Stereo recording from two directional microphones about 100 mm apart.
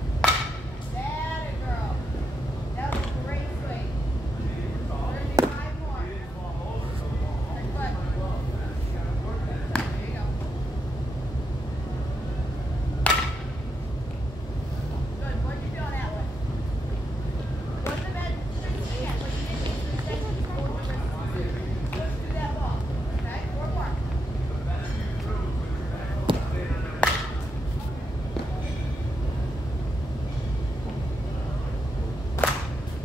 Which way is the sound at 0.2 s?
10° left (ahead or behind).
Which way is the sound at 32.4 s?
20° left (ahead or behind).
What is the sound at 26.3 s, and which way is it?
Basketball bounce, 60° right (ahead or behind).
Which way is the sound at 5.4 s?
35° right (ahead or behind).